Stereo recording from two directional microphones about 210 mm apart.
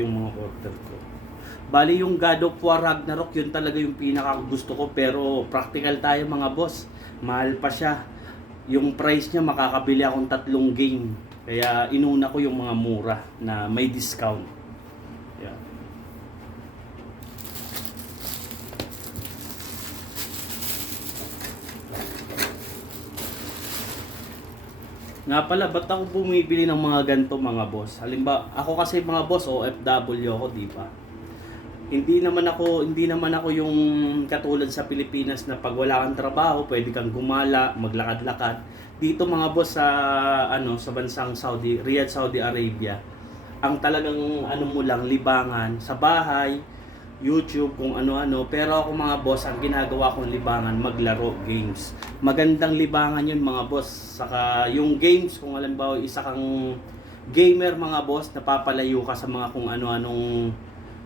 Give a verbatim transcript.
yung mga order ko. Bali yung God of War Ragnarok, yun talaga yung pinaka gusto ko, pero practical tayo mga boss. Mahal pa siya. Yung price niya makakabili akong tatlong game. Kaya inuna ko yung mga mura na may discount. Yeah. Nga pala, ba't ako bumibili ng mga ganito mga boss? Halimbawa, ako kasi mga boss, O F W ako, di ba? Hindi naman ako, hindi naman ako yung katulad sa Pilipinas na pag wala kang trabaho, pwede kang gumala, maglakad-lakad. Dito mga boss sa ano, sa bansang Saudi, Riyadh, Saudi Arabia, ang talagang ano mo lang libangan sa bahay, YouTube, kung ano-ano. Pero ako mga boss, ang ginagawa kong libangan, maglaro games. Magandang libangan yun mga boss. Saka yung games, kung halimbawa isa kang gamer mga boss, napapalayo ka sa mga kung ano-anong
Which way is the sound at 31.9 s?
15° left (ahead or behind).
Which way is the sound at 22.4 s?
50° right (ahead or behind).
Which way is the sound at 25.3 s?
10° left (ahead or behind).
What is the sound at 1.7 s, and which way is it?
A man's voice, 15° left (ahead or behind).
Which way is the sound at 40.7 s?
15° left (ahead or behind).